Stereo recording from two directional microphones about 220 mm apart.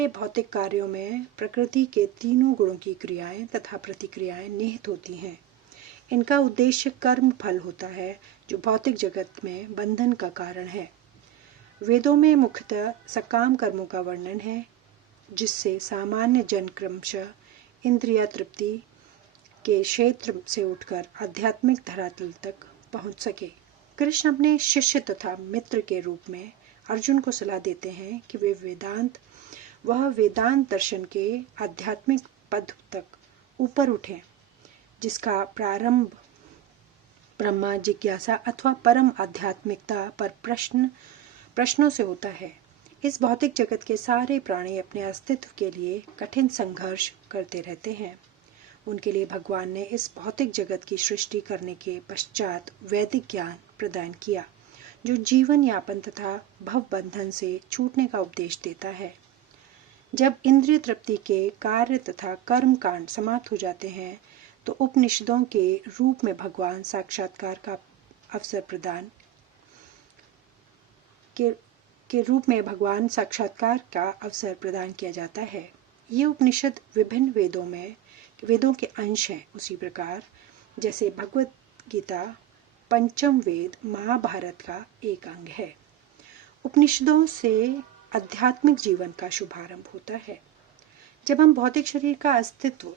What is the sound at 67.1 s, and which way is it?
Speech, 35° right (ahead or behind).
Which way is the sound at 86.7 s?
40° right (ahead or behind).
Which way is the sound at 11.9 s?
40° right (ahead or behind).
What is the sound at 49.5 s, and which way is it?
Speech, 35° right (ahead or behind).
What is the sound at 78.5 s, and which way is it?
Speech, 40° right (ahead or behind).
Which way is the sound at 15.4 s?
40° right (ahead or behind).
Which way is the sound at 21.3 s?
40° right (ahead or behind).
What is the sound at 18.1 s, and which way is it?
Speech, 40° right (ahead or behind).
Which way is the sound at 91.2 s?
40° right (ahead or behind).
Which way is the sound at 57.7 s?
40° right (ahead or behind).